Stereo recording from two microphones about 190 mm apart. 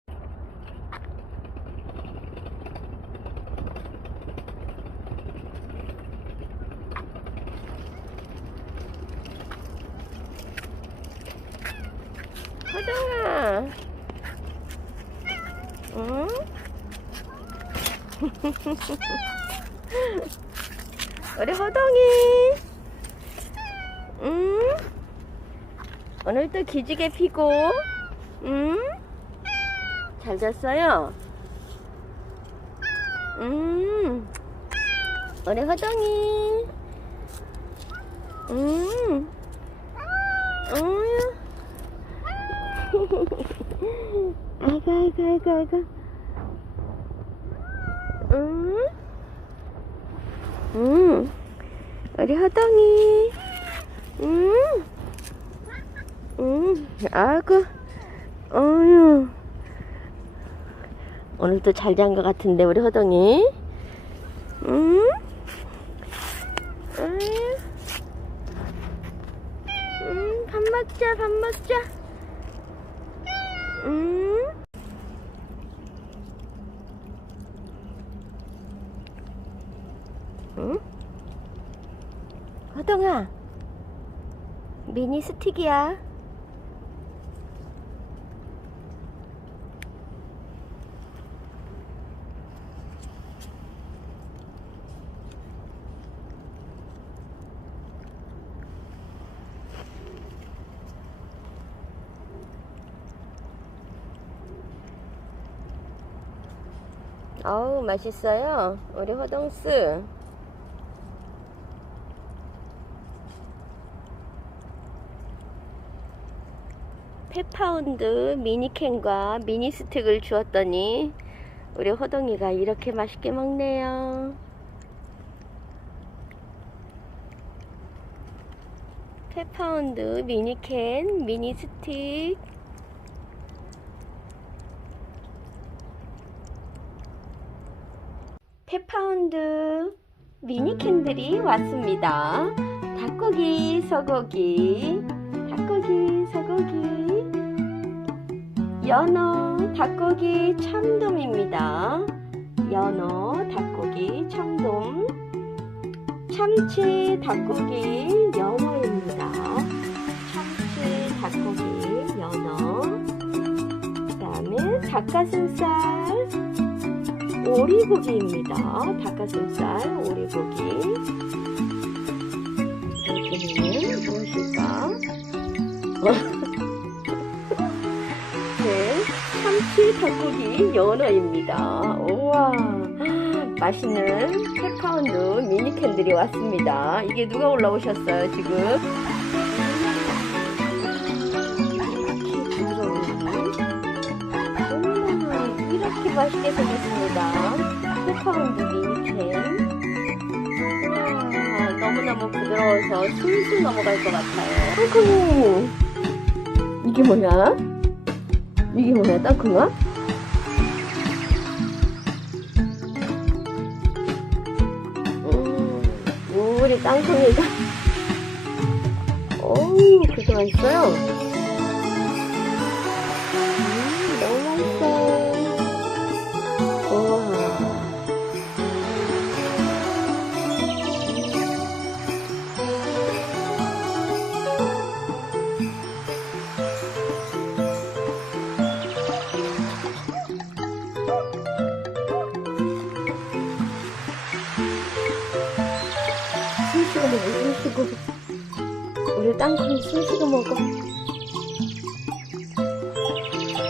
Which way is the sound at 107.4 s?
15° right (ahead or behind).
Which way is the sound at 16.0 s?
10° right (ahead or behind).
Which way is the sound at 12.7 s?
Centre (ahead or behind).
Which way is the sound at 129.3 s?
Centre (ahead or behind).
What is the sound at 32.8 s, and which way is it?
Cat, 15° left (ahead or behind).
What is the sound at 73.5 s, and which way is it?
Cat, 5° right (ahead or behind).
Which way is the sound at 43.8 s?
25° left (ahead or behind).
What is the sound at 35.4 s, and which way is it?
Speech, 5° right (ahead or behind).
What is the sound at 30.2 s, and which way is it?
Speech, 10° right (ahead or behind).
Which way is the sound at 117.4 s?
5° right (ahead or behind).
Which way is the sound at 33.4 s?
5° right (ahead or behind).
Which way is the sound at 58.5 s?
10° left (ahead or behind).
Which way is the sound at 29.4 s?
10° left (ahead or behind).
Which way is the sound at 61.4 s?
25° left (ahead or behind).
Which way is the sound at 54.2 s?
5° left (ahead or behind).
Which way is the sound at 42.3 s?
10° left (ahead or behind).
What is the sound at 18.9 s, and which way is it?
Cat, 5° left (ahead or behind).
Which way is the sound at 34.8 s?
10° left (ahead or behind).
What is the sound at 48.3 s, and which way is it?
Cat, 10° left (ahead or behind).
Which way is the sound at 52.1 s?
Centre (ahead or behind).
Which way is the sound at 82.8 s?
10° right (ahead or behind).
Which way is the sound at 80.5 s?
5° right (ahead or behind).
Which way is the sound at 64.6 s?
15° left (ahead or behind).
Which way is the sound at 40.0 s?
5° left (ahead or behind).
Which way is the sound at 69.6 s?
5° right (ahead or behind).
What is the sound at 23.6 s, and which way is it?
Cat, centre (ahead or behind).